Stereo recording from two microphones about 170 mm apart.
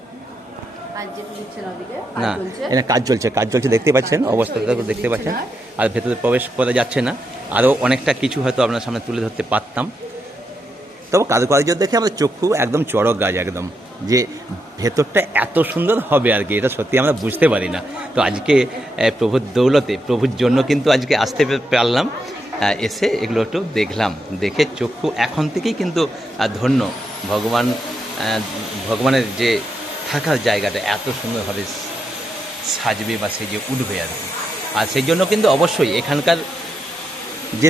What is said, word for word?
না এখানে কাজ চলছে কাজ চলছে দেখতে পাচ্ছেন অবস্থাটা দেখতে পাচ্ছেন আর ভেতরে প্রবেশ করা যাচ্ছে না আরও অনেকটা কিছু হয়তো আপনার সামনে তুলে ধরতে পারতাম তবে কারুকার্য দেখে আমাদের চক্ষু একদম চড়ক গাছ একদম যে ভেতরটা এত সুন্দর হবে আর কি এটা সত্যি আমরা বুঝতে পারি না তো আজকে প্রভুর দৌলতে প্রভুর জন্য কিন্তু আজকে আসতে পারলাম এসে এগুলো একটু দেখলাম দেখে চক্ষু এখন থেকেই কিন্তু ধন্য ভগবান ভগবানের যে থাকার জায়গাটা এত সুন্দরভাবে সাজবে বা সেজে উঠবে আর কি আর সেই জন্য কিন্তু অবশ্যই এখানকার যে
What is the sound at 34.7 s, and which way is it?
Speech, centre (ahead or behind).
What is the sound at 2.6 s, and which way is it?
A man's voice, 20° right (ahead or behind).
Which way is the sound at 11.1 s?
15° right (ahead or behind).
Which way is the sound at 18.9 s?
Centre (ahead or behind).